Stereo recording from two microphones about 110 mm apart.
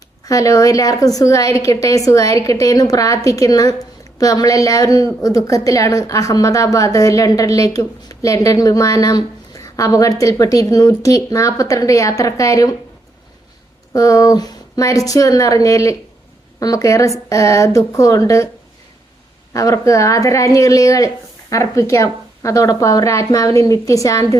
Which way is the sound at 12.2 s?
30° left (ahead or behind).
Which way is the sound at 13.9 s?
30° left (ahead or behind).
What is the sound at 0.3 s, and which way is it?
A woman's voice, 30° left (ahead or behind).